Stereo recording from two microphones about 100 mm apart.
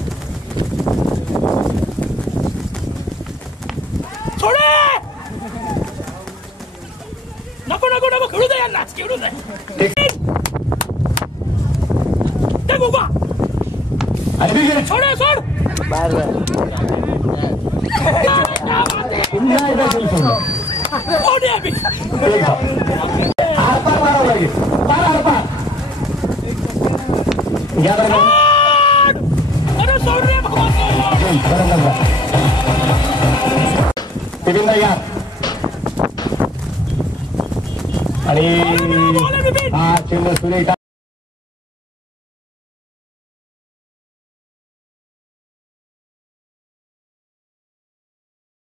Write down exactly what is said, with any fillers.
सोडे नको नको नको खेळू दे यांना खेळू दे ते गोगा अरे सोडे सोड बाहेर बाहेर नाही नाही ओडी अभी आरपार मारावं लागेल पार आरपार या बरं अरे सोड रे बाबा बिपिन या आणि हा चेंबर सुरेश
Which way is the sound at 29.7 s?
60° left (ahead or behind).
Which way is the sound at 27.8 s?
50° left (ahead or behind).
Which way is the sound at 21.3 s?
70° left (ahead or behind).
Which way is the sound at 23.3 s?
50° left (ahead or behind).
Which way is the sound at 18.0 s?
50° left (ahead or behind).